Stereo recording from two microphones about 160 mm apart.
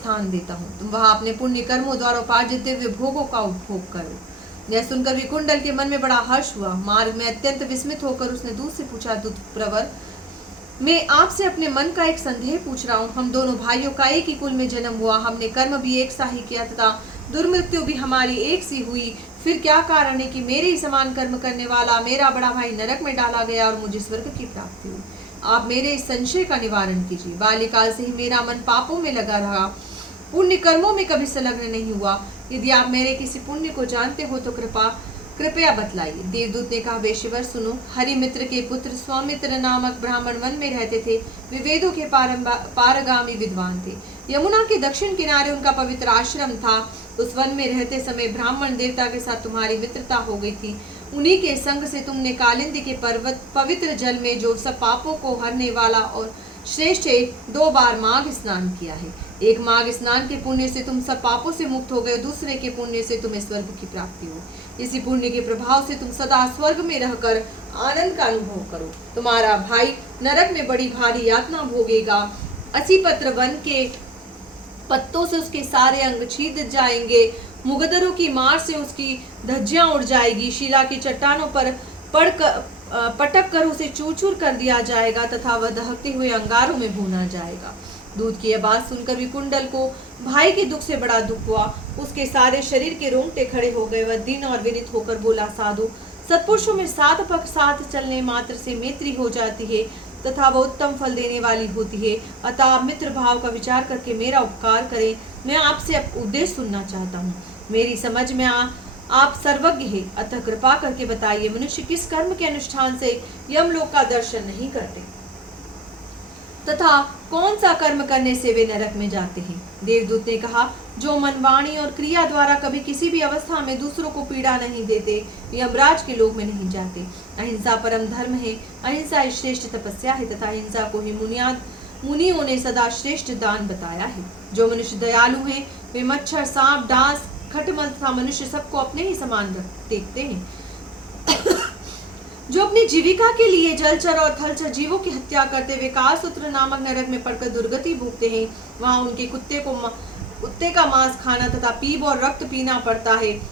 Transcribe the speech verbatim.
स्थान देता हूँ, तुम वहां अपने पुण्य कर्मों द्वारा उपार्जित हुए भोगों का उपभोग करो। यह सुनकर विकुंडल के मन में बड़ा हर्ष हुआ। मार्ग में अत्यंत विस्मित होकर उसने दूत से पूछा, दूत प्रवर, मैं आपसे अपने मन का एक संदेह पूछ रहा हूँ। हम दोनों भाइयों का एक ही कुल में जन्म हुआ, हमने कर्म भी एक सा ही किया तथा दुर्मृत्यु भी हमारी एक सी हुई, फिर क्या कारण है कि मेरे ही समान कर्म करने वाला मेरा बड़ा भाई नरक में डाला गया और मुझे स्वर्ग की प्राप्ति हुई? आप मेरे इस संशय का निवारण कीजिए। बाल्यकाल से ही मेरा मन पापों में लगा रहा, पुण्य कर्मों में कभी संलग्न नहीं हुआ। यदि आप मेरे किसी पुण्य को जानते हो तो कृपा कृपया बतलाइए। देवदूत ने कहा, वेश्यवर सुनो, हरिमित्र के पुत्र स्वामित्र नामक ब्राह्मण वन में रहते थे। वे वेदों के पारगामी विद्वान थे। यमुना के दक्षिण किनारे उनका पवित्र आश्रम था। उस वन में रहते समय ब्राह्मण देवता के साथ तुम्हारी मित्रता हो गई थी। उन्हीं के संग से तुमने कालिंदी के पर्वत पवित्र जल में, जो सब पापों को हरने वाला और श्रेष्ठ है, दो बार माघ स्नान किया है। एक माघ स्नान के पुण्य से तुम सब पापों से मुक्त हो गए, दूसरे के पुण्य से तुम्हें स्वर्ग की प्राप्ति हो। इसी पुण्य के प्रभाव से तुम सदा स्वर्ग में रहकर आनंद का अनुभव करो। तुम्हारा भाई नरक में बड़ी भारी यातना भोगेगा। असीपत्र वन के पत्तों से उसके सारे अंग छीद जाएंगे, मुगदरों की मार से उसकी धज्जियां उड़ जाएगी, शिला की चट्टानों पर पड़ कर पटक कर उसे चूर चूर कर दिया जाएगा तथा वह दहकते हुए अंगारों में भूना जाएगा। दूध की यह बात सुनकर विकुंडल को भाई के दुख से बड़ा दुख हुआ। उसके सारे शरीर के रोंगटे खड़े हो गए। वह दीन और विनीत होकर बोला, साधु, सत्पुरुषों में सात पग साथ चलने मात्र से मैत्री हो जाती है तथा वह उत्तम फल देने वाली होती है। अतः आप मित्र भाव का विचार करके मेरा उपकार करें। मैं आपसे उपदेश सुनना चाहता हूँ। मेरी समझ में आ आप सर्वज्ञ है, अतः कृपा करके बताइए, मनुष्य किस कर्म के अनुष्ठान से यमलोक का दर्शन नहीं करते तथा कौन सा कर्म करने से वे नरक में जाते हैं? देवदूत ने कहा, जो मन, वाणी और क्रिया द्वारा कभी किसी भी अवस्था में दूसरों को पीड़ा नहीं देते, यमराज के लोक में नहीं जाते। अहिंसा परम धर्म है। अहिंसा श्रेष्ठ तपस्या है तथा अहिंसा को ही मुनियाद मुनियों ने सदा श्रेष्ठ दान बताया है। जो मनुष्य दयालु है वे मच्छर, सांप, डांस, खटमल तथा मनुष्य सबको अपने ही समान देखते हैं। जो अपनी जीविका के लिए जलचर और थलचर जीवों की हत्या करते वे कालसूत्र नामक नरक में पड़कर दुर्गति भोगते हैं। वहां उनके कुत्ते को कुत्ते का मांस खाना तथा पीप और रक्त पीना पड़ता है।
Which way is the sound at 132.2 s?
30° right (ahead or behind).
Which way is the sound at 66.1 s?
30° right (ahead or behind).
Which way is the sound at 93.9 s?
50° right (ahead or behind).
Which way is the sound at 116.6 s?
25° right (ahead or behind).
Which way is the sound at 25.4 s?
30° right (ahead or behind).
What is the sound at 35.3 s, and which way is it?
A woman's voice, 25° right (ahead or behind).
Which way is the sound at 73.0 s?
30° right (ahead or behind).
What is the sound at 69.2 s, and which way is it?
Speech, centre (ahead or behind).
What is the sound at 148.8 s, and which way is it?
A woman's voice, 25° right (ahead or behind).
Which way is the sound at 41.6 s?
25° right (ahead or behind).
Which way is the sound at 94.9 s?
35° right (ahead or behind).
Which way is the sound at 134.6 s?
30° right (ahead or behind).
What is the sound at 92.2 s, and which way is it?
Speech, 50° right (ahead or behind).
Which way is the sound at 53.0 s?
30° right (ahead or behind).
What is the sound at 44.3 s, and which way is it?
A woman's voice, 25° right (ahead or behind).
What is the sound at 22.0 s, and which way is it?
A woman's voice, 30° right (ahead or behind).